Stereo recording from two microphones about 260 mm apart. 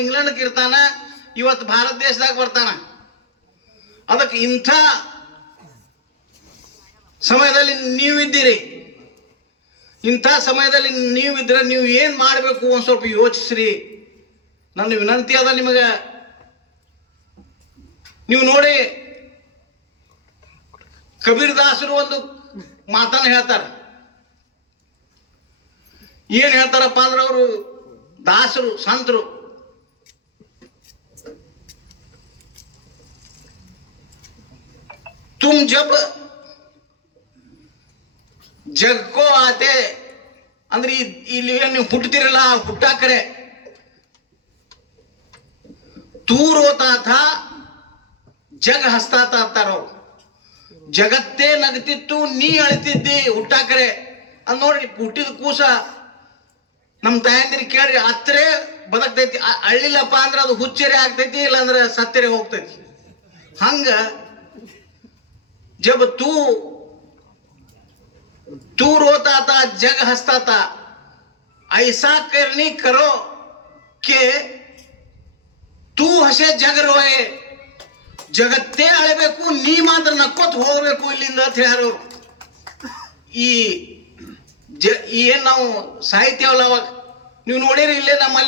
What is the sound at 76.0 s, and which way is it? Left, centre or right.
A man's voice, left.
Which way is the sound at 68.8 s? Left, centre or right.
Left.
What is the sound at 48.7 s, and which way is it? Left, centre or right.
A man's voice, left.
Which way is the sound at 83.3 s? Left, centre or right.
Left.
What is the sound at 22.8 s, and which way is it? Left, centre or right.
A man's voice, left.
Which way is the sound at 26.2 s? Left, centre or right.
Left.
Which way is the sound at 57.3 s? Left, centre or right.
Left.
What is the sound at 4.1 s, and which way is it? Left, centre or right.
A man's voice, left.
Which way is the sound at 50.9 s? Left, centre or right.
Left.